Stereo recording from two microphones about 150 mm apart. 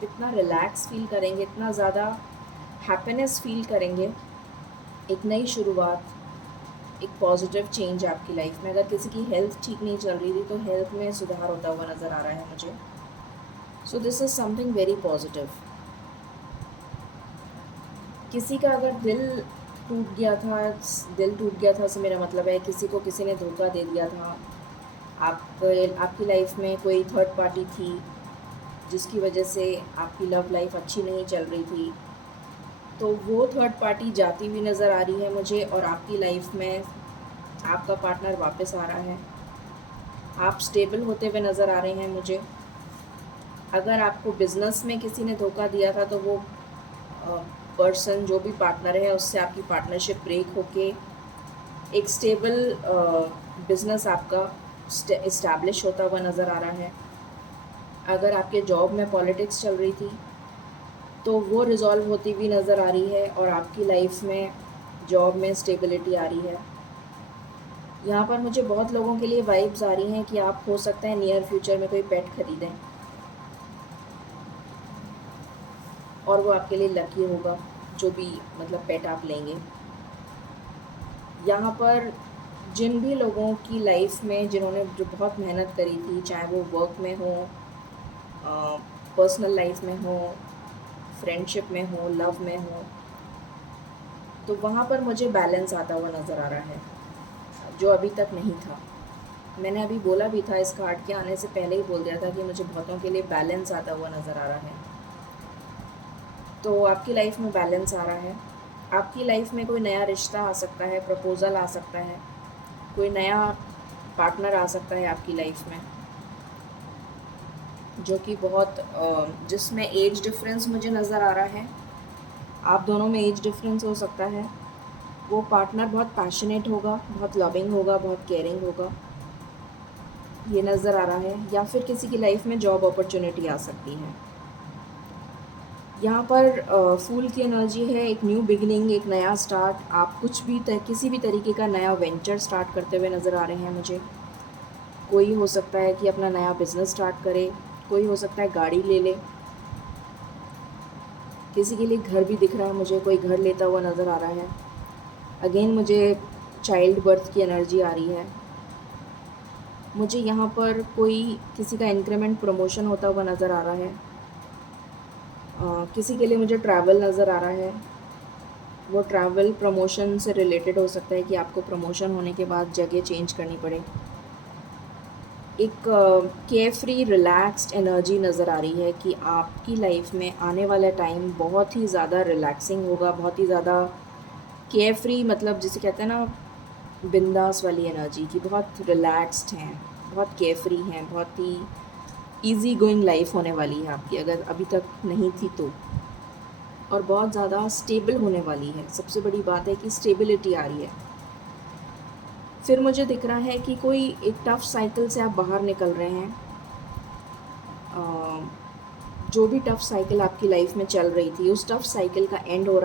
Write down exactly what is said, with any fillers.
इतना relax feel करेंगे, इतना ज़्यादा हैप्पीनेस फील करेंगे। एक नई शुरुआत, एक पॉजिटिव चेंज आपकी लाइफ में। अगर किसी की हेल्थ ठीक नहीं चल रही थी तो हेल्थ में सुधार होता हुआ नज़र आ रहा है मुझे। So this is something very positive. किसी का अगर दिल टूट गया था, दिल टूट गया था से मेरा मतलब है किसी को किसी ने धोखा दे दिया था। आप आपकी लाइफ में कोई थर्ड पार्टी थी जिसकी वजह से आपकी लव लाइफ अच्छी नहीं चल रही थी, तो वो थर्ड पार्टी जाती हुई नज़र आ रही है मुझे और आपकी लाइफ में आपका पार्टनर वापस आ रहा है। आप स्टेबल होते हुए नज़र आ रहे हैं मुझे। अगर आपको बिज़नेस में किसी ने धोखा दिया था तो वो पर्सन जो भी पार्टनर है उससे आपकी पार्टनरशिप ब्रेक होके एक स्टेबल बिज़नेस आपका इस्टेब्लिश होता हुआ नज़र आ रहा है। अगर आपके जॉब में पॉलिटिक्स चल रही थी तो वो रिज़ॉल्व होती हुई नज़र आ रही है और आपकी लाइफ में जॉब में स्टेबिलिटी आ रही है। यहाँ पर मुझे बहुत लोगों के लिए वाइब्स आ रही हैं कि आप हो सकता है नियर फ्यूचर में कोई पेट ख़रीदें और वो आपके लिए लकी होगा, जो भी मतलब पेट आप लेंगे। यहाँ पर जिन भी लोगों की लाइफ में जिन्होंने जो बहुत मेहनत करी थी, चाहे वो वर्क में हो, पर्सनल लाइफ में हो, फ्रेंडशिप में हो, लव में हो, तो वहाँ पर मुझे बैलेंस आता हुआ नज़र आ रहा है जो अभी तक नहीं था। मैंने अभी बोला भी था, इस कार्ड के आने से पहले ही बोल दिया था कि मुझे बहुतों के लिए बैलेंस आता हुआ नज़र आ रहा है। तो आपकी लाइफ में बैलेंस आ रहा है। आपकी लाइफ में कोई नया रिश्ता आ सकता है, प्रपोज़ल आ सकता है, कोई नया पार्टनर आ सकता है आपकी लाइफ में जो कि बहुत जिसमें एज डिफरेंस मुझे नज़र आ रहा है। आप दोनों में एज डिफरेंस हो सकता है। वो पार्टनर बहुत पैशनेट होगा, बहुत लविंग होगा, बहुत केयरिंग होगा, ये नज़र आ रहा है। या फिर किसी की लाइफ में जॉब अपॉर्चुनिटी आ सकती है। यहाँ पर फूल की एनर्जी है, एक न्यू बिगिनिंग, एक नया स्टार्ट। आप कुछ भी तर, किसी भी तरीके का नया वेंचर स्टार्ट करते हुए नज़र आ रहे हैं मुझे। कोई हो सकता है कि अपना नया बिज़नेस स्टार्ट करे, कोई हो सकता है गाड़ी ले ले, किसी के लिए घर भी दिख रहा है मुझे, कोई घर लेता हुआ नज़र आ रहा है। अगेन मुझे चाइल्ड बर्थ की एनर्जी आ रही है। मुझे यहाँ पर कोई किसी का इंक्रीमेंट प्रमोशन होता हुआ नज़र आ रहा है। आ, किसी के लिए मुझे ट्रैवल नज़र आ रहा है। वो ट्रैवल प्रमोशन से रिलेटेड हो सकता है कि आपको प्रमोशन होने के बाद जगह चेंज करनी पड़े। एक केयरफ्री रिलैक्स्ड एनर्जी नज़र आ रही है कि आपकी लाइफ में आने वाला टाइम बहुत ही ज़्यादा रिलैक्सिंग होगा, बहुत ही ज़्यादा केयरफ्री, मतलब जिसे कहते हैं ना बिंदास वाली एनर्जी की, बहुत रिलैक्स्ड हैं, बहुत केयरफ्री हैं, बहुत ही इजी गोइंग लाइफ होने वाली है आपकी, अगर अभी तक नहीं थी तो। और बहुत ज़्यादा स्टेबल होने वाली है। सबसे बड़ी बात है कि स्टेबिलिटी आ रही है। फिर मुझे दिख रहा है कि कोई एक टफ़ साइकिल से आप बाहर निकल रहे हैं। आ, जो भी टफ़ साइकिल आपकी लाइफ में चल रही थी, उस टफ़ साइकिल का एंड हो रहा है।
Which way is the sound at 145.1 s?
55° right (ahead or behind).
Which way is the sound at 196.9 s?
55° right (ahead or behind).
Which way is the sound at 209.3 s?
60° right (ahead or behind).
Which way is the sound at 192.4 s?
70° right (ahead or behind).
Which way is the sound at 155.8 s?
60° right (ahead or behind).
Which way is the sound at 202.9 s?
55° right (ahead or behind).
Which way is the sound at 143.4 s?
55° right (ahead or behind).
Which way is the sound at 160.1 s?
60° right (ahead or behind).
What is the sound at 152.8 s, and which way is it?
A woman's voice, 60° right (ahead or behind).